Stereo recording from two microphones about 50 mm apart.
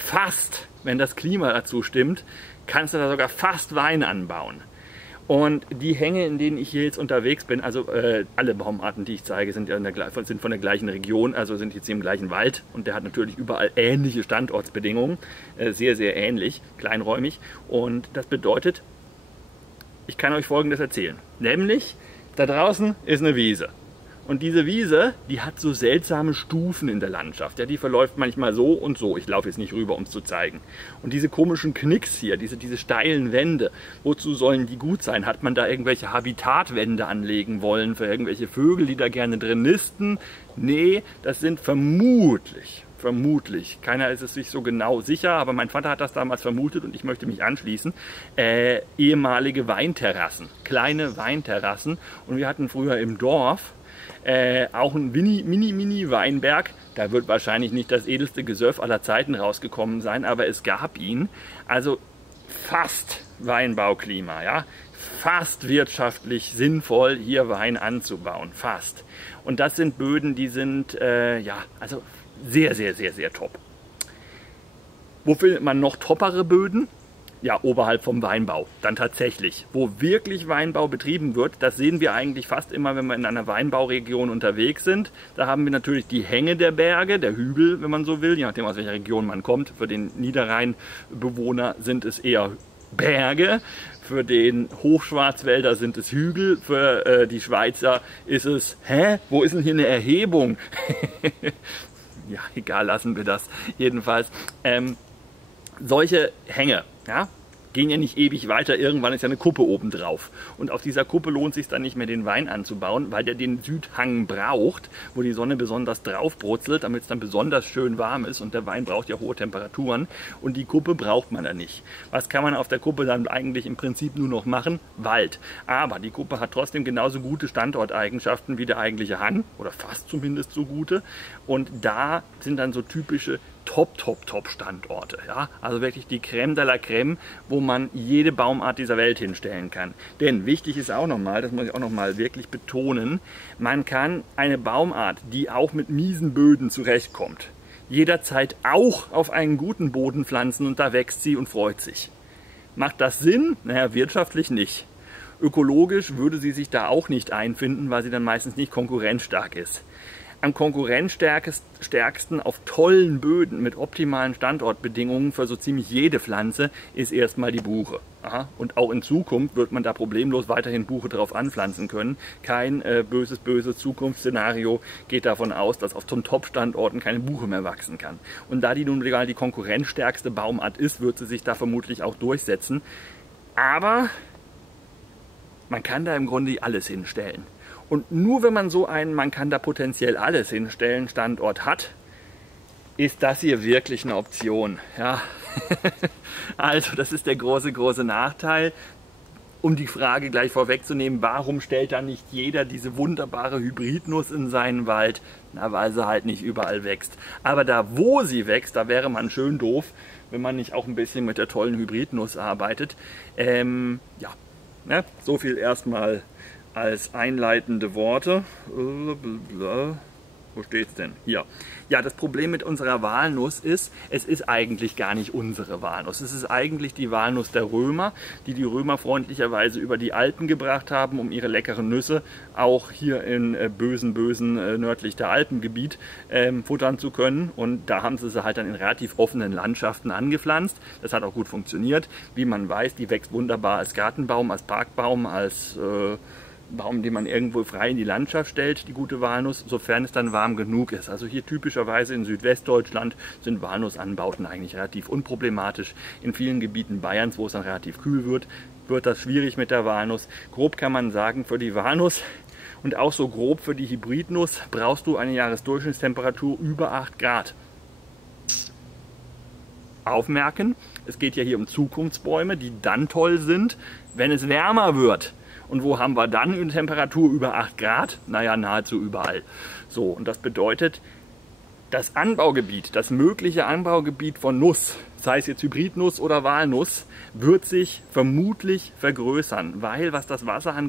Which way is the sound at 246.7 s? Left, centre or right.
Right.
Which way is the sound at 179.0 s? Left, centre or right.
Right.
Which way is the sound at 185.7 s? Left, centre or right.
Right.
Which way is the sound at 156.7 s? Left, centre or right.
Right.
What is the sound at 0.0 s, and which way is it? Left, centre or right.
Speech, right.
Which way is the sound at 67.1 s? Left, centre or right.
Right.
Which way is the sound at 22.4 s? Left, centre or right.
Right.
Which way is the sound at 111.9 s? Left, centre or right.
Right.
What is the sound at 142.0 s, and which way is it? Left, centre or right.
Speech, right.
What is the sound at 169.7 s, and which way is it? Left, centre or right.
Speech, right.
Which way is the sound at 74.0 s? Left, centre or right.
Right.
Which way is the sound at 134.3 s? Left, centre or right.
Right.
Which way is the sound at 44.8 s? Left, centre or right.
Right.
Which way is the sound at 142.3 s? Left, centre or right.
Right.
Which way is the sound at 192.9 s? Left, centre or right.
Right.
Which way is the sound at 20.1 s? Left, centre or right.
Right.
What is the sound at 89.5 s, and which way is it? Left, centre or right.
Speech, right.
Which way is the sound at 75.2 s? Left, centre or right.
Right.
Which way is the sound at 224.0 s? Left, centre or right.
Right.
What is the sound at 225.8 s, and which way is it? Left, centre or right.
Speech, right.